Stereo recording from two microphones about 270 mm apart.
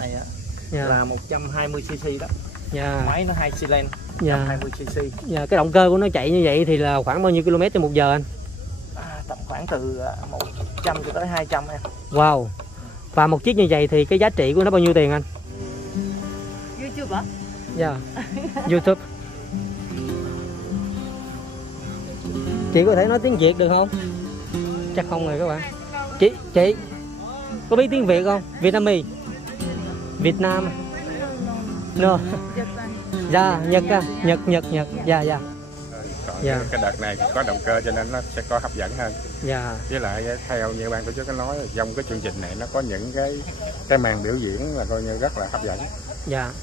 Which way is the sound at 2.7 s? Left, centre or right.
Centre.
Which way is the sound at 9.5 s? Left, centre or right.
Centre.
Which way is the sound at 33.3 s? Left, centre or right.
Centre.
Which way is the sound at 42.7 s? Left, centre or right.
Centre.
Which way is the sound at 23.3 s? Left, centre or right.
Centre.